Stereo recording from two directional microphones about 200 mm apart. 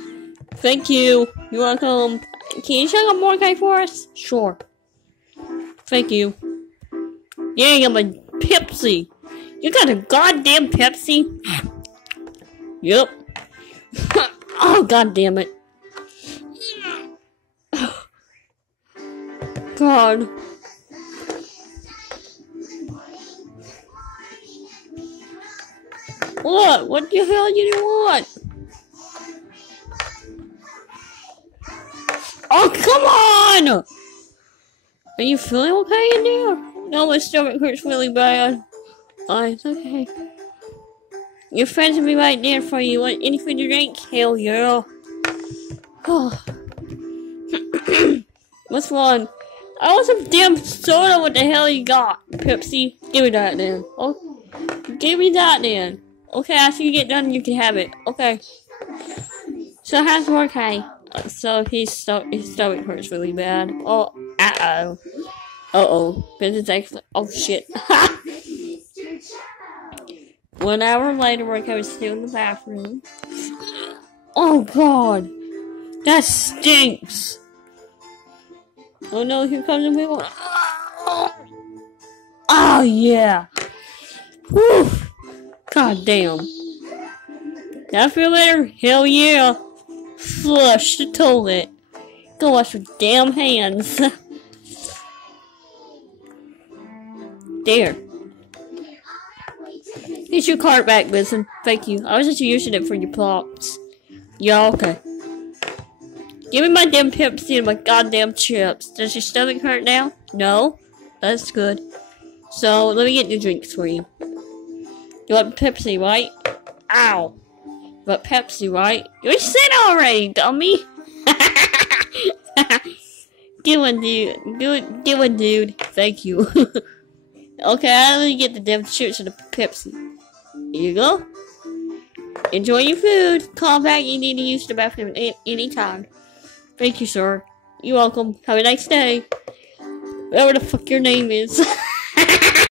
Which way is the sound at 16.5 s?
30° left (ahead or behind).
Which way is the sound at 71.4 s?
45° left (ahead or behind).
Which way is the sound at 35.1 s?
35° left (ahead or behind).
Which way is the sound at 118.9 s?
30° left (ahead or behind).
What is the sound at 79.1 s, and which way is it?
Speech, 30° left (ahead or behind).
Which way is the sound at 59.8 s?
30° left (ahead or behind).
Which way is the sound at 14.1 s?
30° left (ahead or behind).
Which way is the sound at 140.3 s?
30° left (ahead or behind).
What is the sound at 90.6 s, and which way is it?
A woman's voice, 35° left (ahead or behind).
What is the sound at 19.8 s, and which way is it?
Speech, 30° left (ahead or behind).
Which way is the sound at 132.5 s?
30° left (ahead or behind).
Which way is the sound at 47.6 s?
25° left (ahead or behind).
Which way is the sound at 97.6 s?
35° left (ahead or behind).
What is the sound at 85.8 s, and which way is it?
A woman's voice, 35° left (ahead or behind).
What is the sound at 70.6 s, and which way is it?
A woman's voice, 20° left (ahead or behind).